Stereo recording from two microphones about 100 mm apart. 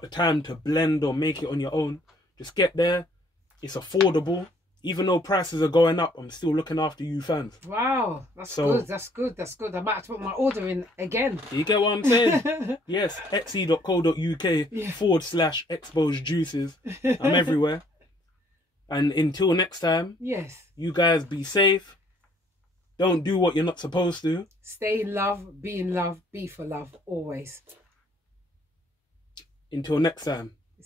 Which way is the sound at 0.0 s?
45° left (ahead or behind).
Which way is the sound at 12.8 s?
45° left (ahead or behind).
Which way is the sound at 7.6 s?
25° right (ahead or behind).